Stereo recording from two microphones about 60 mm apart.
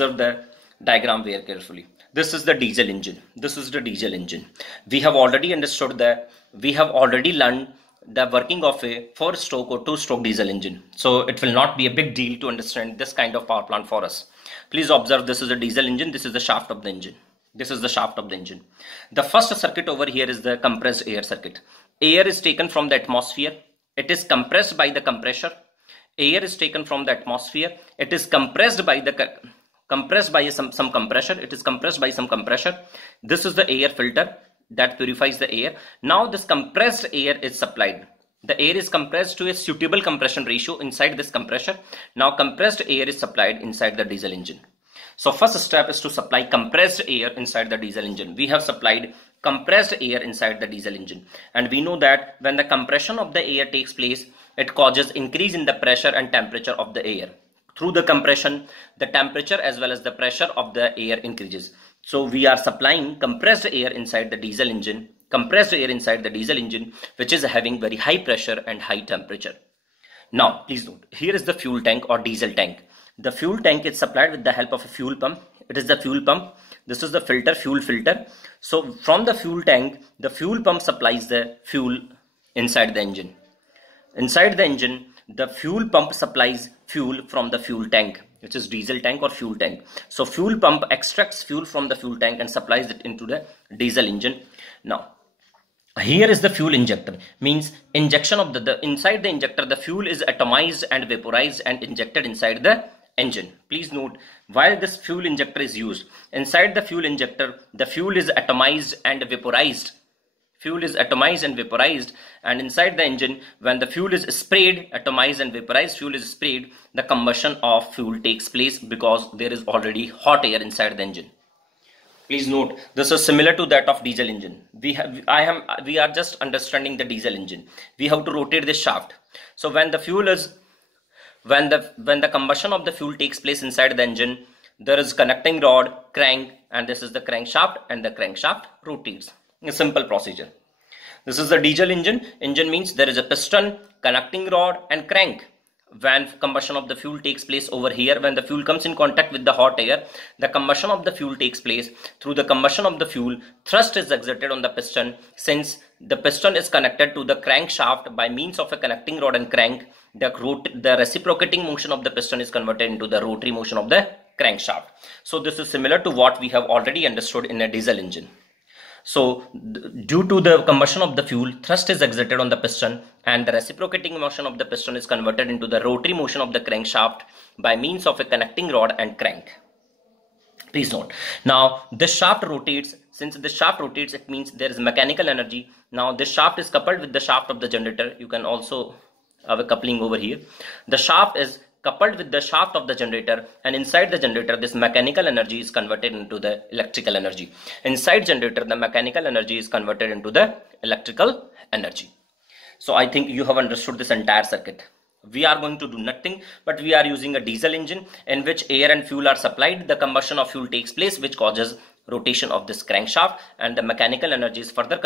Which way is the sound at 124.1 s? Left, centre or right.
Right.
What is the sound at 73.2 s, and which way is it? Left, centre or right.
Speech, right.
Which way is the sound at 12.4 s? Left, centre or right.
Centre.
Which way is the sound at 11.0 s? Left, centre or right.
Centre.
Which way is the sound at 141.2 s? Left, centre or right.
Centre.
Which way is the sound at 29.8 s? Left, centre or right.
Right.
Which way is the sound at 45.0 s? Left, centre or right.
Right.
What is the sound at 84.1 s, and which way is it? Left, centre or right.
Speech, right.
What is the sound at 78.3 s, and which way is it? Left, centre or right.
Speech, right.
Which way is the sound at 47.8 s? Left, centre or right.
Centre.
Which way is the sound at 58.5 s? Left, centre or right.
Centre.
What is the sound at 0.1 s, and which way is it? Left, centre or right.
Speech, right.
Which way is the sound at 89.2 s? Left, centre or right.
Right.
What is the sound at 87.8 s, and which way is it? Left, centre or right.
Speech, right.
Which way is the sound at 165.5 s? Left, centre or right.
Right.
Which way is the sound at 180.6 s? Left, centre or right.
Right.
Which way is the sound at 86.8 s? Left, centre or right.
Right.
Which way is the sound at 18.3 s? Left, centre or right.
Right.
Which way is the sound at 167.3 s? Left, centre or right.
Centre.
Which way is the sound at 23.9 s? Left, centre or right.
Right.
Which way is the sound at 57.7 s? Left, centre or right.
Right.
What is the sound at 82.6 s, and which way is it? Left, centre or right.
A man's voice, centre.